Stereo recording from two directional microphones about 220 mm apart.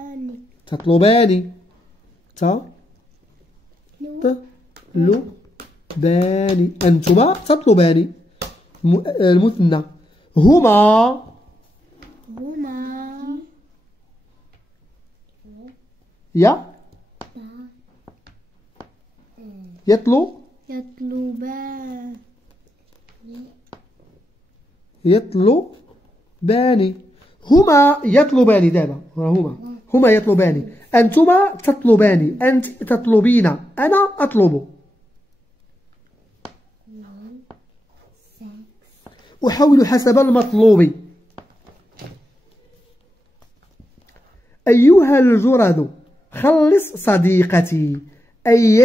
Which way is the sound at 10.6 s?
10° left (ahead or behind).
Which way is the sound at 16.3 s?
15° left (ahead or behind).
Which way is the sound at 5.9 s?
30° left (ahead or behind).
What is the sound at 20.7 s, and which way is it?
Child singing, 40° right (ahead or behind).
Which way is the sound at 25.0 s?
25° left (ahead or behind).